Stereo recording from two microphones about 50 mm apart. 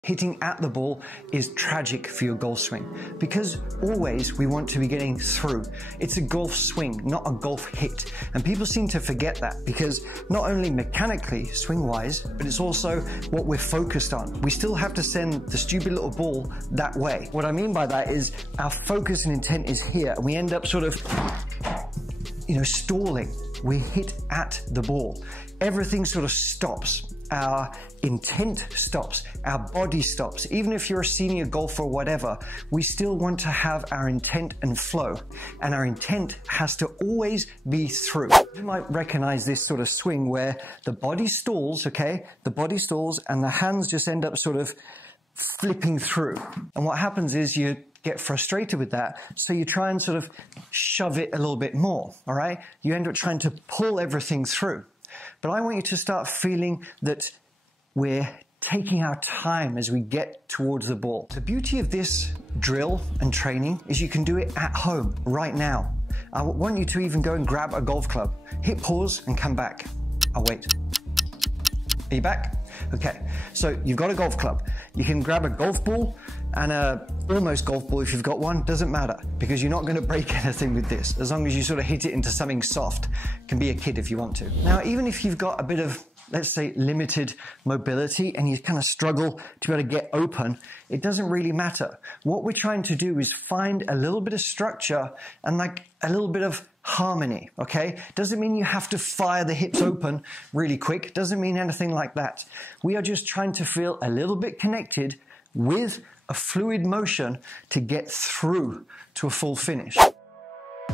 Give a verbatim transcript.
Hitting at the ball is tragic for your golf swing because always we want to be getting through. It's a golf swing, not a golf hit. And people seem to forget that because not only mechanically, swing-wise, but it's also what we're focused on. We still have to send the stupid little ball that way. What I mean by that is our focus and intent is here and we end up sort of, you know, stalling. We hit at the ball. Everything sort of stops. Our intent stops, our body stops. Even if you're a senior golfer or whatever, we still want to have our intent and flow. And our intent has to always be through. You might recognize this sort of swing where the body stalls, okay? The body stalls and the hands just end up sort of flipping through. And what happens is you get frustrated with that, so you try and sort of shove it a little bit more, all right? You end up trying to pull everything through. But I want you to start feeling that we're taking our time as we get towards the ball. The beauty of this drill and training is you can do it at home, right now. I want you to even go and grab a golf club. Hit pause and come back. I'll wait. Are you back? Okay, so you've got a golf club. You can grab a golf ball and a almost golf ball if you've got one, doesn't matter because you're not going to break anything with this as long as you sort of hit it into something soft. Can be a kid if you want to. Now, even if you've got a bit of, let's say, limited mobility and you kind of struggle to be able to get open, it doesn't really matter. What we're trying to do is find a little bit of structure and like a little bit of harmony, okay? Doesn't mean you have to fire the hips open really quick. Doesn't mean anything like that. We are just trying to feel a little bit connected with a fluid motion to get through to a full finish.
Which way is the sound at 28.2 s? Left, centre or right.
Right.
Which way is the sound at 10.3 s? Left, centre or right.
Right.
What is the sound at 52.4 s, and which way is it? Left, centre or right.
Speech, right.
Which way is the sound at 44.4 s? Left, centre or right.
Right.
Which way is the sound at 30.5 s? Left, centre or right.
Right.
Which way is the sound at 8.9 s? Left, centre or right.
Right.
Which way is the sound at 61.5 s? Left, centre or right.
Right.